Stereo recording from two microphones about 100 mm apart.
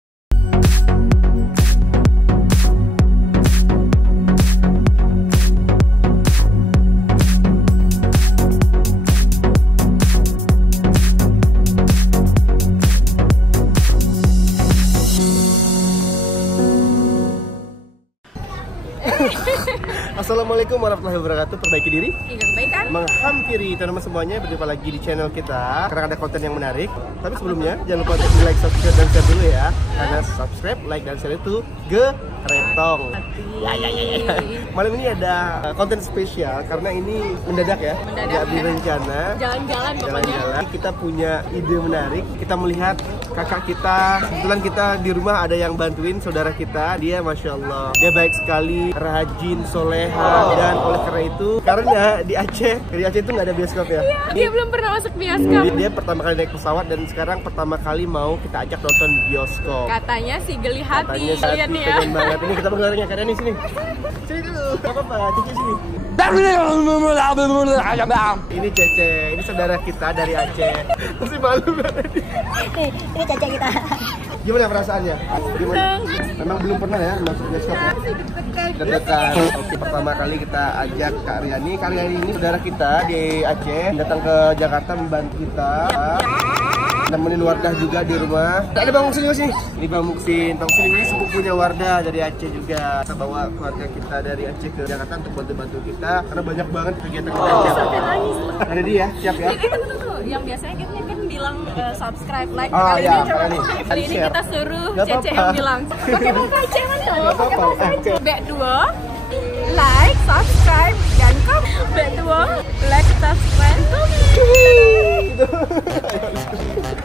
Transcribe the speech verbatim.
Assalamualaikum warahmatullahi wabarakatuh. Perbaiki diri, hingga kebaikan menghampiri teman-teman semuanya. Berjumpa lagi di channel kita karena ada konten yang menarik. Tapi sebelumnya jangan lupa untuk like, subscribe, dan share dulu ya. Karena subscribe, like, dan share itu geretong. Ya, ya, ya, ya. Malam ini ada konten spesial karena ini mendadak ya, nggak direncana. Jalan-jalan Jalan-jalan kita punya ide menarik. Kita melihat kakak kita, kebetulan kita di rumah ada yang bantuin saudara kita. Dia Masya Allah, dia baik sekali, rajin, soleha. Oh. Dan oleh karena itu, karena di Aceh, di Aceh itu nggak ada bioskop ya. Iya, dia, dia belum pernah masuk bioskop. Dia, dia pertama kali naik pesawat dan sekarang pertama kali mau kita ajak nonton bioskop. Katanya sih geli hati. Katanya sih ya. Banget. Ini kita pengeluarnya keadaan di sini. Sini dulu. Gak apa-apa, Cece sini. Ini Cece, ini saudara kita dari Aceh. Masih malu banget. Nih, ini Cece kita. Gimana perasaannya? Gimana? Memang belum pernah ya masuk bioskop ya? Deg-degan. Oke, pertama kali kita ajak Kak Riani. Kak Riani ini saudara kita di Aceh, datang ke Jakarta membantu kita. Nemenin Wardah juga di rumah. Ada Bang Muksin juga sih. Ini Bang Muksin. Bang Muksin ini sepupunya Wardah dari Aceh juga. Kita bawa keluarga kita dari Aceh ke Jakarta untuk bantu-bantu kita karena banyak banget kegiatan kita. Oh, sampai nangis. Ada dia, siap ya? Eh, tunggu tunggu. Yang biasanya kita kan bilang uh, subscribe, like. Oh, kali ya, ini coba. Kali, kali ini kita suruh Cece yang bilang. Pakai bahasa Aceh mana? Pakai bahasa Aceh. Bek dua, like, subscribe, dan komen. Bek dua, like, subscribe, komen.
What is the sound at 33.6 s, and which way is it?
Speech, 15° left (ahead or behind).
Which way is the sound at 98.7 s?
15° left (ahead or behind).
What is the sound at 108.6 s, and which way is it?
Speech, 20° left (ahead or behind).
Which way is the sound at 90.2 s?
10° left (ahead or behind).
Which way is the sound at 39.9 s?
25° left (ahead or behind).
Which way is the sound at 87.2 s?
35° left (ahead or behind).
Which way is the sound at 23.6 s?
15° left (ahead or behind).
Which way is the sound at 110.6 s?
30° left (ahead or behind).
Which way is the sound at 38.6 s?
30° left (ahead or behind).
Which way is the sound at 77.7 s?
25° right (ahead or behind).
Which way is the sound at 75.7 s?
15° right (ahead or behind).